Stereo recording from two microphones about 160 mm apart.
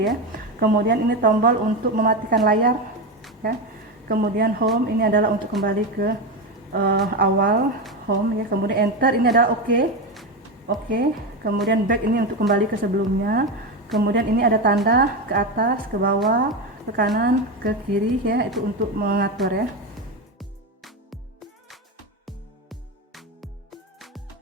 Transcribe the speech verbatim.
ya. Kemudian ini tombol untuk mematikan layar ya. Kemudian home ini adalah untuk kembali ke uh, awal home ya. Kemudian enter ini adalah oke. Okay. Oke. Okay. Kemudian back ini untuk kembali ke sebelumnya. Kemudian ini ada tanda ke atas, ke bawah, ke kanan, ke kiri ya, itu untuk mengatur ya.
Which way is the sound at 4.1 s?
65° right (ahead or behind).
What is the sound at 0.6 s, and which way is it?
A woman's voice, 65° right (ahead or behind).